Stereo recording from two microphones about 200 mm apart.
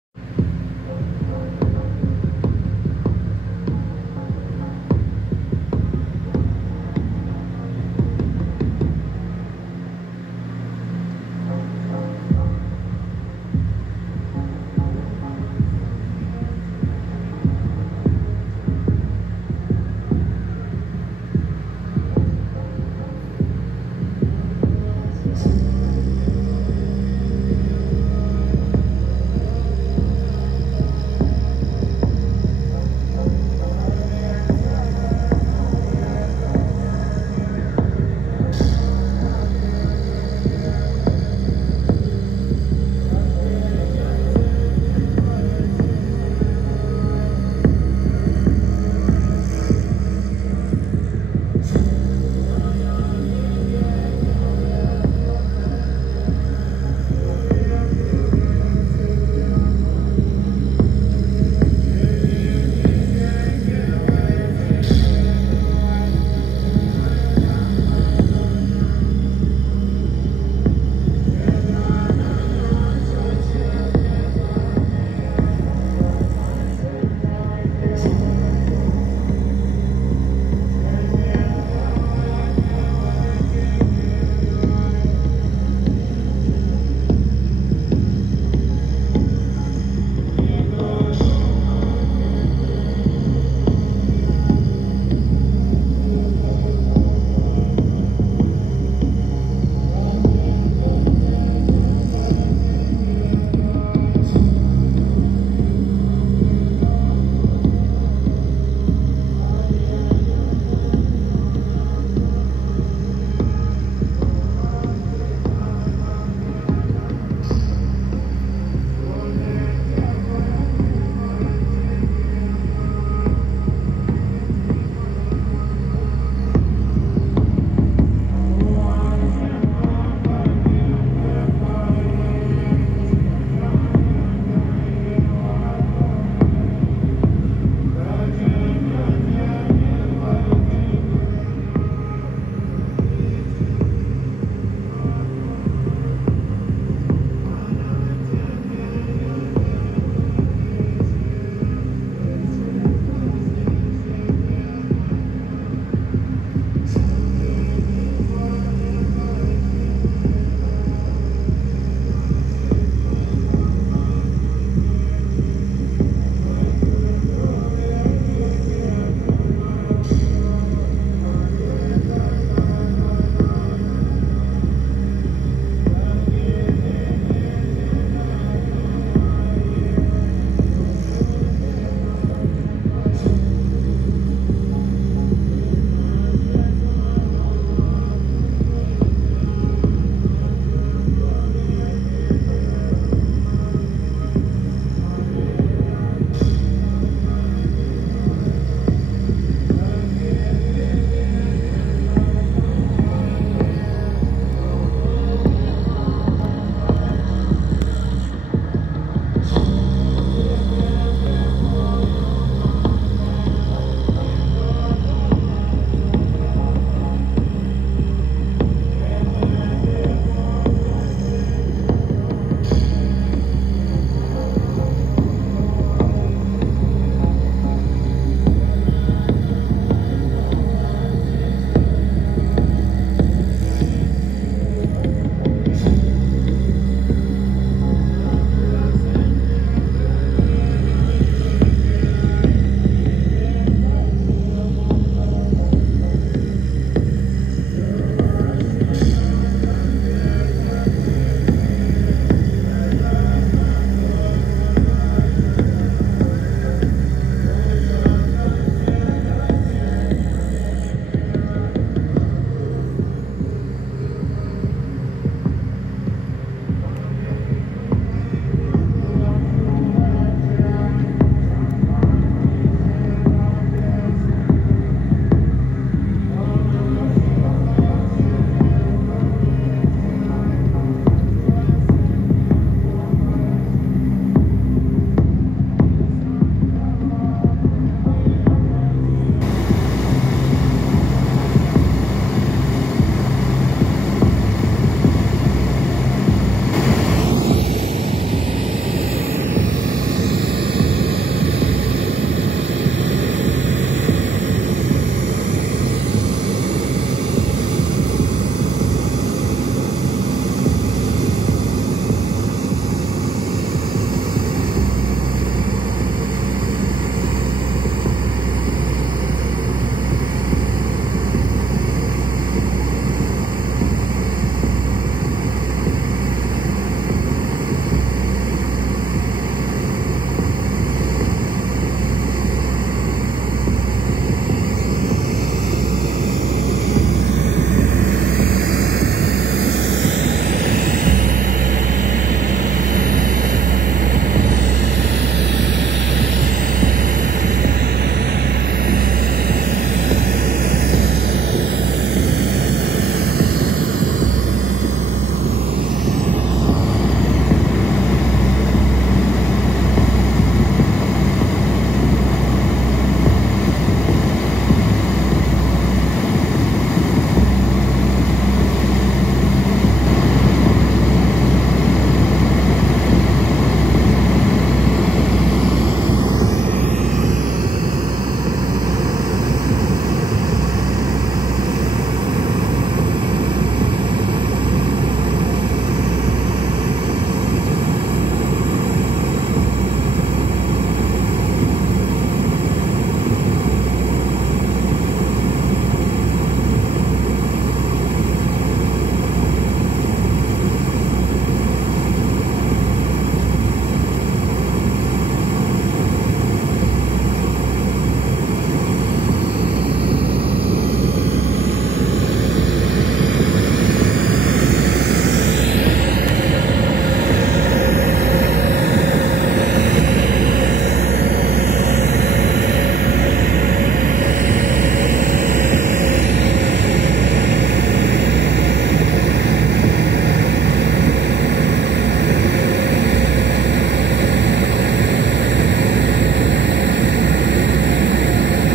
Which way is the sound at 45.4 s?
90° right.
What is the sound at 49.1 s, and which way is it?
Vehicle, 90° right.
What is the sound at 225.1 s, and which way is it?
Hum, 45° right (ahead or behind).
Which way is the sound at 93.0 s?
45° right (ahead or behind).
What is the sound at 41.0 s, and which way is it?
Hum, 90° right.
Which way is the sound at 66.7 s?
75° right (ahead or behind).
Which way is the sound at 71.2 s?
85° right.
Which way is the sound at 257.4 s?
65° right (ahead or behind).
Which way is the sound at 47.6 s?
90° right.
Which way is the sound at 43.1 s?
90° right.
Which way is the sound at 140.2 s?
5° right (ahead or behind).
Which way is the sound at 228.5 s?
60° right (ahead or behind).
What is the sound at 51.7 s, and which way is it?
Hum, 90° right.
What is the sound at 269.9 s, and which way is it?
Hum, 20° left (ahead or behind).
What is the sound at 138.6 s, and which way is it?
Music, centre (ahead or behind).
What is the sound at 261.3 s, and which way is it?
Music, 90° right.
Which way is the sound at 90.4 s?
35° right (ahead or behind).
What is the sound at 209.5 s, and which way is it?
Hum, 35° right (ahead or behind).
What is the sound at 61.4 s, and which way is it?
Hum, 90° right.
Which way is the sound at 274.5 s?
5° left (ahead or behind).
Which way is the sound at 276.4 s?
10° left (ahead or behind).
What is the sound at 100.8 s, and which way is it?
Hum, 45° right (ahead or behind).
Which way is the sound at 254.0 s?
90° right.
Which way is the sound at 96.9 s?
40° right (ahead or behind).